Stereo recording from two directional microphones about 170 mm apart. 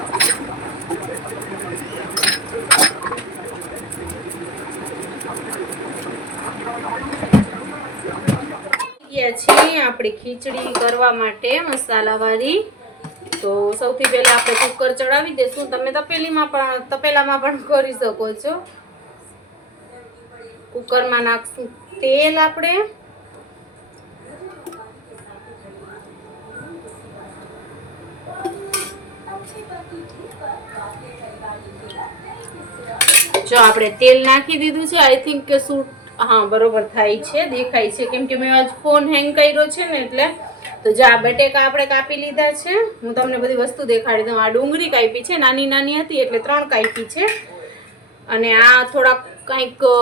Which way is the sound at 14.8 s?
30° right (ahead or behind).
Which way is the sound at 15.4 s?
15° right (ahead or behind).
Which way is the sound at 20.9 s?
20° right (ahead or behind).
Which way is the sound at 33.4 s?
40° right (ahead or behind).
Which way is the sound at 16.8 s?
15° right (ahead or behind).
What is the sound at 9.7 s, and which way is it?
A woman's voice, 35° right (ahead or behind).